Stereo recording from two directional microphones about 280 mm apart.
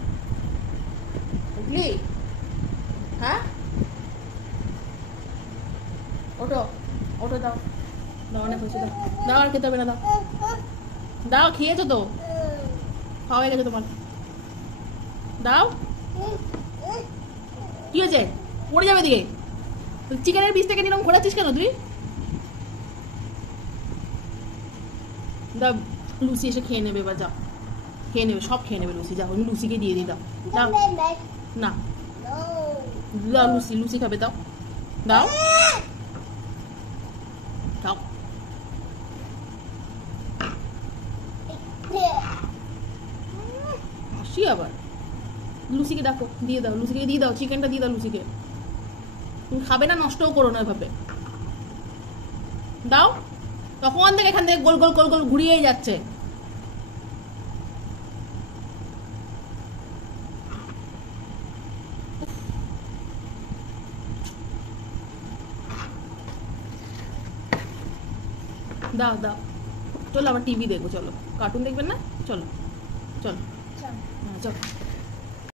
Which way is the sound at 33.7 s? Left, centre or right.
Centre.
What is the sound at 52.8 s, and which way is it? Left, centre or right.
A woman's voice, centre.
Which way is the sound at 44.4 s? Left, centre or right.
Right.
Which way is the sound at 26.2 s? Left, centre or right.
Right.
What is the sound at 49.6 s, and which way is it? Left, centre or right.
A woman's voice, right.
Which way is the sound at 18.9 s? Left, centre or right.
Right.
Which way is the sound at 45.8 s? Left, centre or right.
Right.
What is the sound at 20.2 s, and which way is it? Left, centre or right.
A woman's voice, right.